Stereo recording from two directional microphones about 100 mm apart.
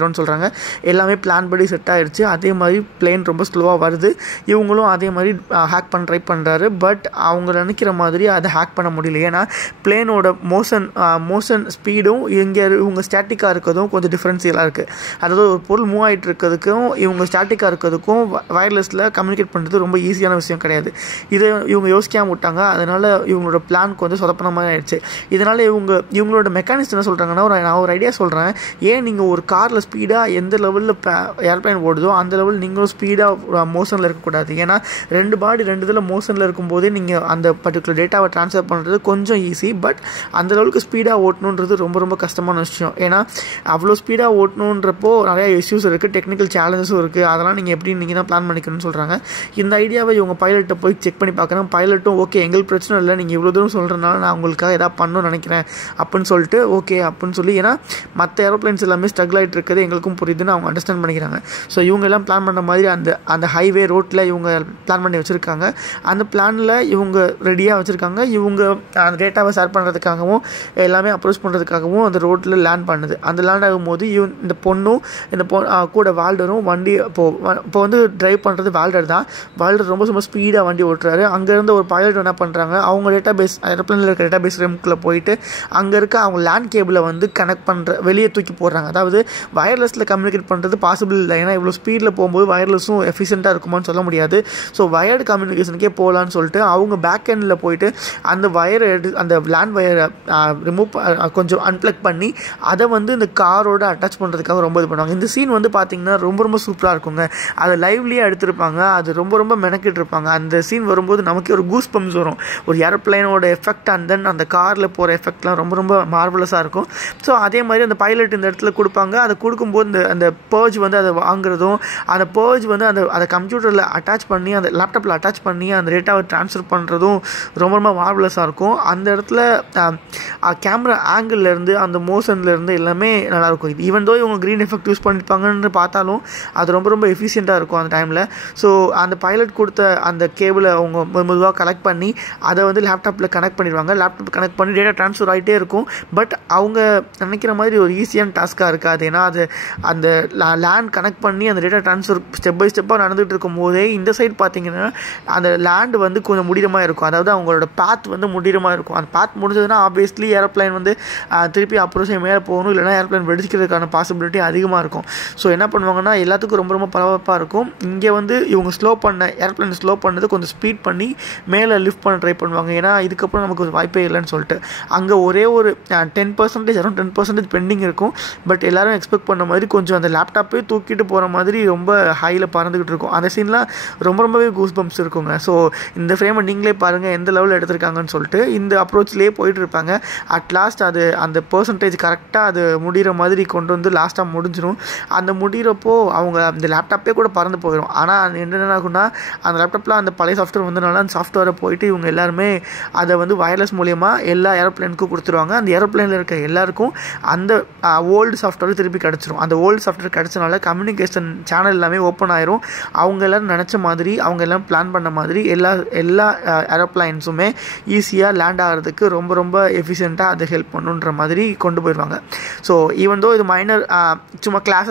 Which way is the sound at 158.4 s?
25° right (ahead or behind).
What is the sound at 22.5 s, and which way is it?
Speech, 45° right (ahead or behind).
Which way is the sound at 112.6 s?
30° right (ahead or behind).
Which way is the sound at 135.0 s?
35° right (ahead or behind).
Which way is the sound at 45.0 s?
50° right (ahead or behind).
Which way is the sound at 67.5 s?
45° right (ahead or behind).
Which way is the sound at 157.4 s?
35° right (ahead or behind).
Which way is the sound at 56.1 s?
35° right (ahead or behind).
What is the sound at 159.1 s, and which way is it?
Speech, 35° right (ahead or behind).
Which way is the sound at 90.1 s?
35° right (ahead or behind).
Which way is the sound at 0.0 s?
40° right (ahead or behind).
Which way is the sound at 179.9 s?
35° right (ahead or behind).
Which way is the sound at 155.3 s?
35° right (ahead or behind).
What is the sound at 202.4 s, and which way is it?
Speech, 30° right (ahead or behind).